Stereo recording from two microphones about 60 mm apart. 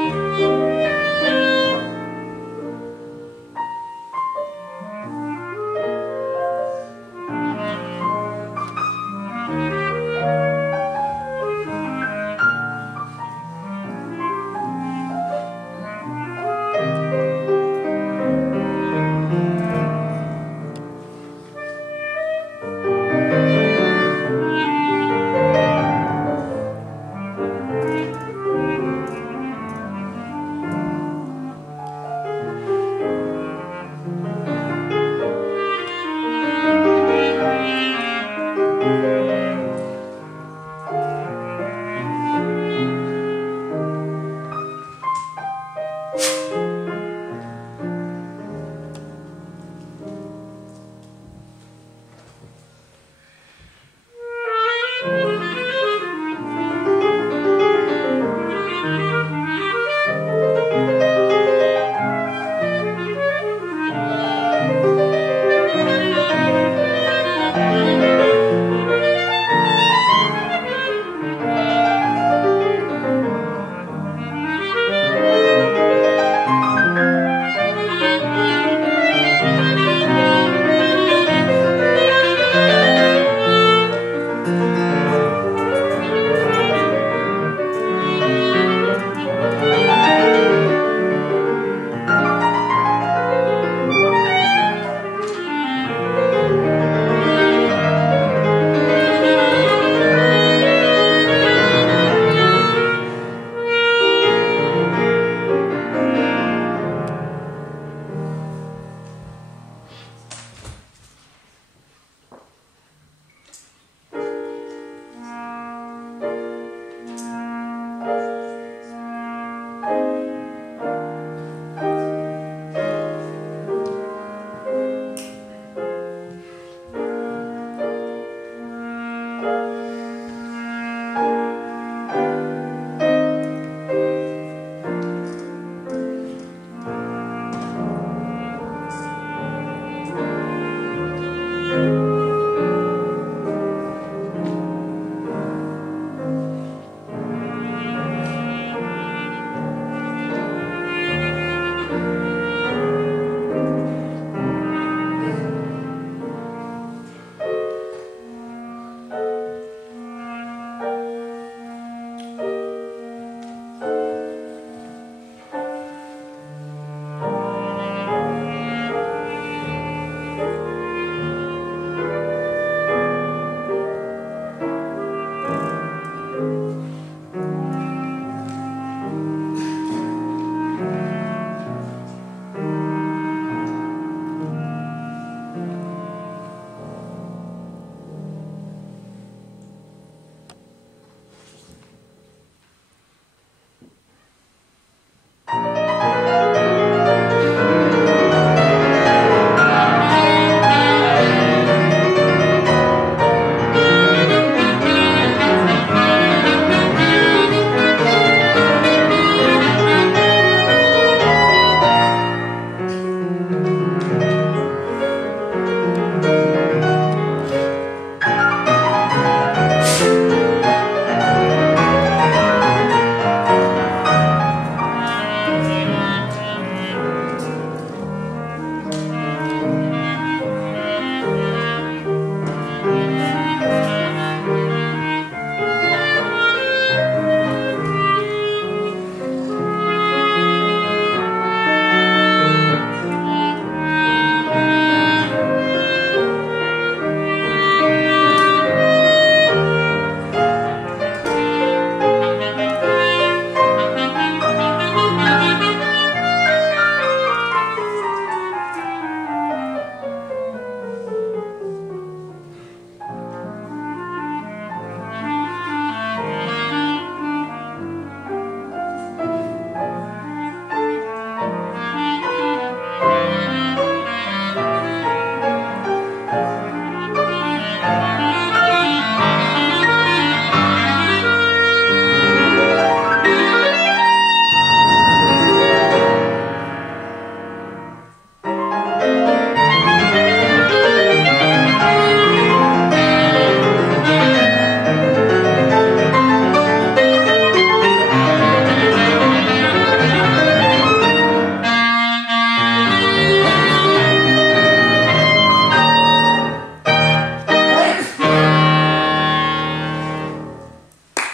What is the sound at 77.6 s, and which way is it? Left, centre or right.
Clarinet, centre.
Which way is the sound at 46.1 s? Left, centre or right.
Centre.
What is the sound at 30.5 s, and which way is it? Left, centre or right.
Music, centre.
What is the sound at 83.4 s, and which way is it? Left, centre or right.
Music, centre.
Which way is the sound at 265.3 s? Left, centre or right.
Centre.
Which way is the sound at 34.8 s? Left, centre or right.
Centre.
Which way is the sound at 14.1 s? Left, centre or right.
Centre.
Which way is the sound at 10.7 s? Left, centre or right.
Centre.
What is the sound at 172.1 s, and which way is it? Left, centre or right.
Music, centre.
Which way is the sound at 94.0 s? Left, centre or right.
Centre.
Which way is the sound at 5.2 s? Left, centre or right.
Centre.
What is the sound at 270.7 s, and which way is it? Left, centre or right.
Music, centre.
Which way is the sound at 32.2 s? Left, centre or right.
Centre.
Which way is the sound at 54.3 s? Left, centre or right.
Centre.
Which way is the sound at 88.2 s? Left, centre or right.
Centre.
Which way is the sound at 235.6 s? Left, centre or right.
Centre.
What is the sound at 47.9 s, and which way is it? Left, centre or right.
Music, centre.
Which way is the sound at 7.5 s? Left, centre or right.
Centre.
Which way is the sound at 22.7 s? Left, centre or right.
Centre.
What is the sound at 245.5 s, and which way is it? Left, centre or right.
Clarinet, centre.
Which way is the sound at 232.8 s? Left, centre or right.
Centre.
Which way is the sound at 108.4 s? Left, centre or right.
Centre.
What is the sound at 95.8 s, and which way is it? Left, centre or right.
Music, centre.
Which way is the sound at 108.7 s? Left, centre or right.
Centre.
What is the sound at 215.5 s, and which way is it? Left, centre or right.
Music, centre.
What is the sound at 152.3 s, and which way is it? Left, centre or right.
Music, centre.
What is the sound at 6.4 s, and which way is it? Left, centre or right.
Music, centre.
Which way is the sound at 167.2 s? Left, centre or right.
Centre.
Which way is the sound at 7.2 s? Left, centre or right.
Centre.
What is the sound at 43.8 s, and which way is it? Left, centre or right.
Music, centre.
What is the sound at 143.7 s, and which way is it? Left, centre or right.
Music, centre.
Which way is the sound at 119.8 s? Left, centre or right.
Centre.